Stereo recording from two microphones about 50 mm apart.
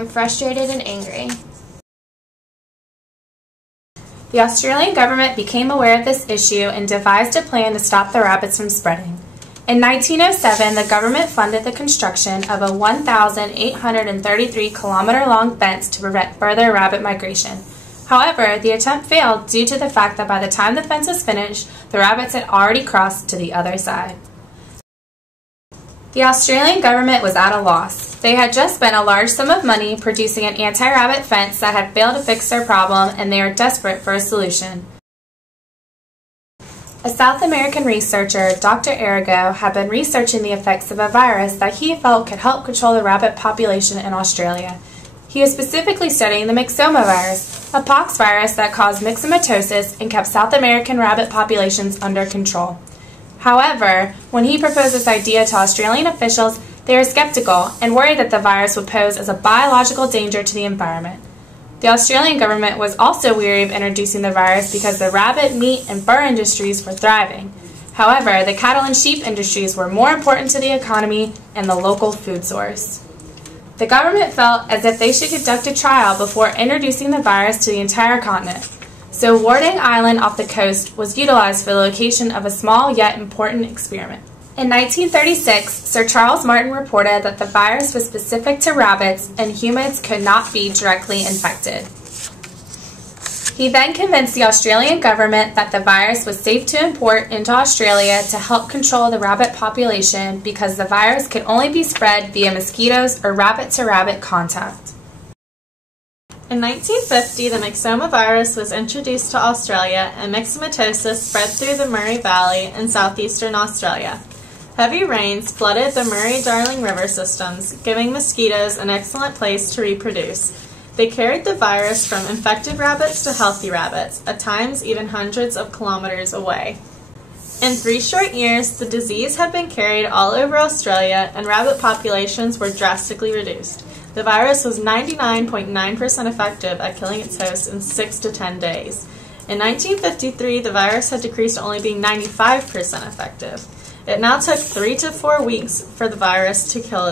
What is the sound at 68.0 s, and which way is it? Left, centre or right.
A woman's voice, left.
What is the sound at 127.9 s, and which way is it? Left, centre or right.
A woman's voice, left.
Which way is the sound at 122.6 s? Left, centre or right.
Left.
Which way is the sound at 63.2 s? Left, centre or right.
Left.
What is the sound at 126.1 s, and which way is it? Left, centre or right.
A woman's voice, left.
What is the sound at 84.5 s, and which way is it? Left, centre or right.
A woman's voice, left.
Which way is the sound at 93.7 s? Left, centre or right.
Left.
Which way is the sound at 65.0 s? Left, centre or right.
Left.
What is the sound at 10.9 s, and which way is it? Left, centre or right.
A woman's voice, left.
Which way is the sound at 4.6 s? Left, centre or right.
Left.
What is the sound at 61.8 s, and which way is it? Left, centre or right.
A woman's voice, centre.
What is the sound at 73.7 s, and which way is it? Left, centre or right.
A woman's voice, left.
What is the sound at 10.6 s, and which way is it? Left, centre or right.
Speech, left.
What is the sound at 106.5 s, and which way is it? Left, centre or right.
A woman's voice, left.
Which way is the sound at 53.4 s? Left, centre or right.
Left.